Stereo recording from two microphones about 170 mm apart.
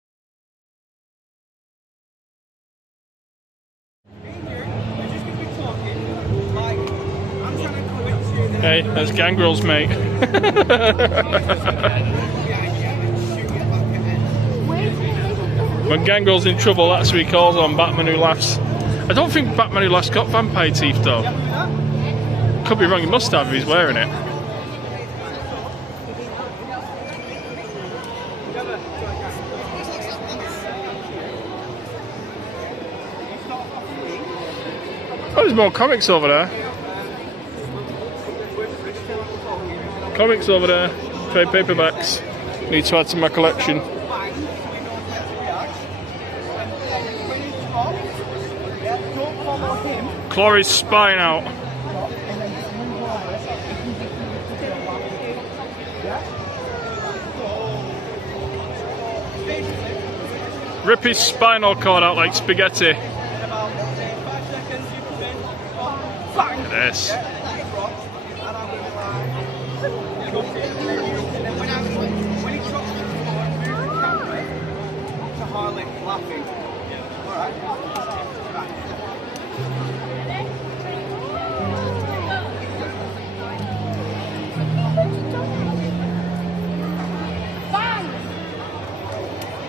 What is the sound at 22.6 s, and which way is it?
Speech, centre (ahead or behind).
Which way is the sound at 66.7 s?
5° right (ahead or behind).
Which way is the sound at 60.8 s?
5° right (ahead or behind).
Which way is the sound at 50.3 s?
10° right (ahead or behind).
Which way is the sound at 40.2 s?
15° left (ahead or behind).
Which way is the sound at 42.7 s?
15° right (ahead or behind).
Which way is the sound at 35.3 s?
20° right (ahead or behind).